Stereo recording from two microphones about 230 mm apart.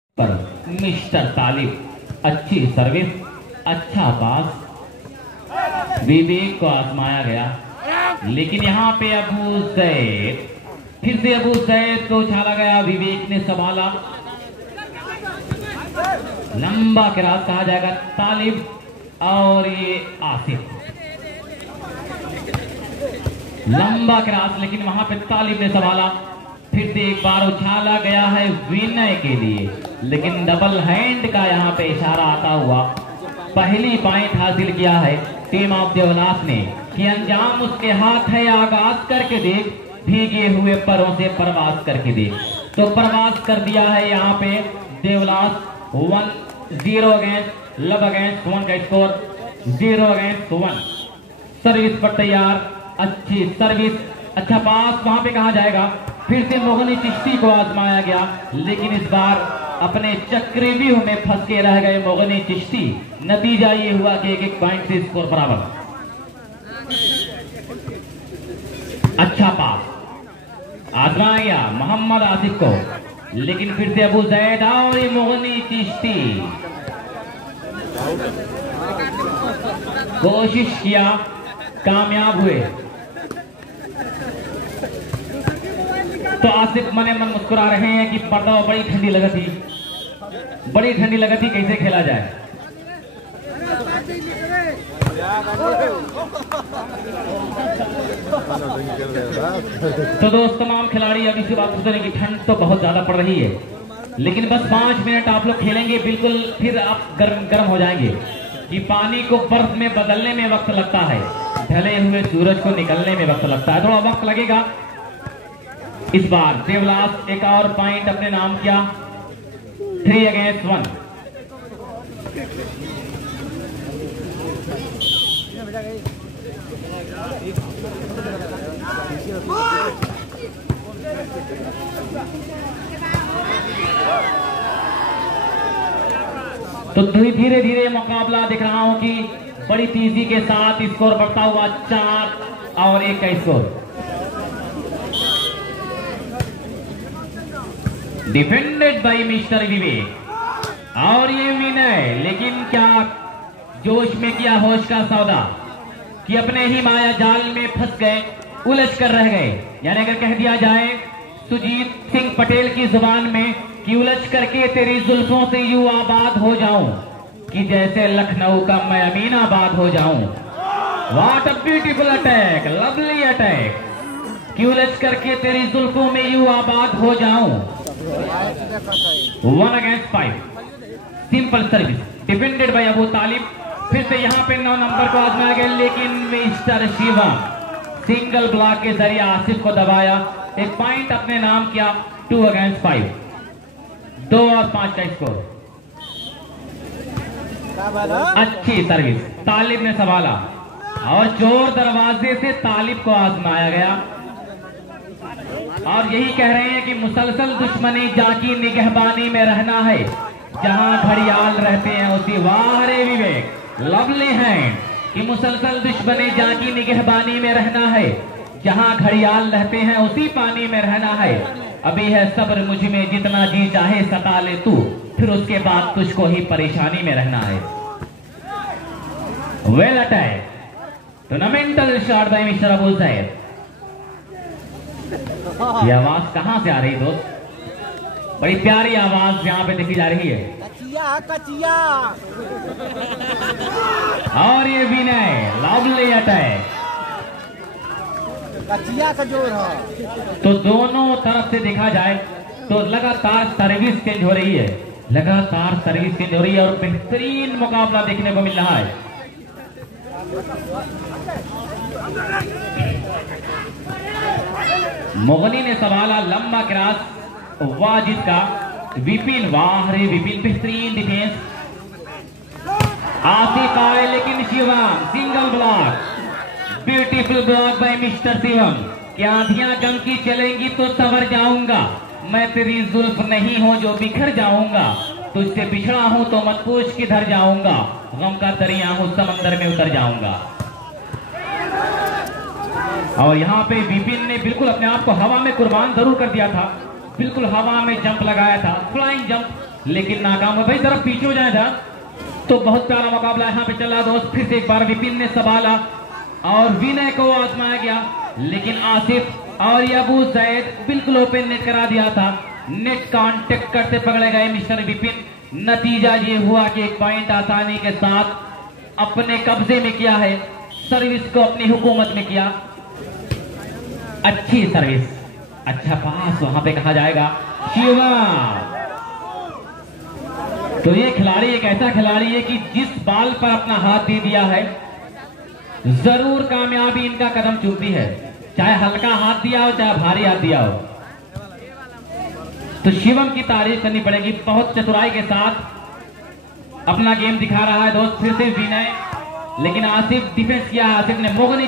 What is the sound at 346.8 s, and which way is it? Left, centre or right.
A man's voice, left.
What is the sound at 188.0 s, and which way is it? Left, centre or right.
A man's voice, left.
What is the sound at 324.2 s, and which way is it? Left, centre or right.
A woman's voice, left.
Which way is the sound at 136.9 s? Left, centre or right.
Left.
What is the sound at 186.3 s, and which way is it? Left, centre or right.
A man's voice, left.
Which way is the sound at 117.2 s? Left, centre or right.
Left.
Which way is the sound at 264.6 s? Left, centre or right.
Right.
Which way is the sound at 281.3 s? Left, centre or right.
Left.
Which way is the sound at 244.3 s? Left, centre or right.
Left.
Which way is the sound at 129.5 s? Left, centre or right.
Centre.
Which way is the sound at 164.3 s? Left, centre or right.
Left.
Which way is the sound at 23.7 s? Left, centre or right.
Left.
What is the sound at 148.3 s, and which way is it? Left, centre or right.
A man's voice, left.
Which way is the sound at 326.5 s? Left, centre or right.
Left.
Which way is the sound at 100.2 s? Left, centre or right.
Left.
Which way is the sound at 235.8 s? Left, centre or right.
Left.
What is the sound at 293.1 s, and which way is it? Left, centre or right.
Speech, left.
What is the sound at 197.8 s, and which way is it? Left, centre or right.
Speech, right.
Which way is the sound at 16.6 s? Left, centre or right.
Left.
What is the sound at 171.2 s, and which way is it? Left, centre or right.
A man's voice, left.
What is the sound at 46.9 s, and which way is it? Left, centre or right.
Speech, left.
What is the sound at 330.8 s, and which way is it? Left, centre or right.
A man's voice, left.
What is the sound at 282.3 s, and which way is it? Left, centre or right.
Speech, left.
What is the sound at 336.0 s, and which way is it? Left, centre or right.
A man's voice, left.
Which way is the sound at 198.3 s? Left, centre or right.
Left.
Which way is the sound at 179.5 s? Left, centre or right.
Left.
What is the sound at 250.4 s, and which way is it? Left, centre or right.
A man's voice, left.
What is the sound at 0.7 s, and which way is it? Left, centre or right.
Speech, left.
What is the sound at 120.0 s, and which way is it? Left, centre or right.
A man's voice, left.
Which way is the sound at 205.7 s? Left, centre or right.
Left.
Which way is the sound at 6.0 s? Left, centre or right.
Left.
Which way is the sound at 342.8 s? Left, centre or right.
Left.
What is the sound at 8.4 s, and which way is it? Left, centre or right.
Speech, left.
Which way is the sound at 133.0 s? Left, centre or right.
Right.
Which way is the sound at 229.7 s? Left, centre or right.
Left.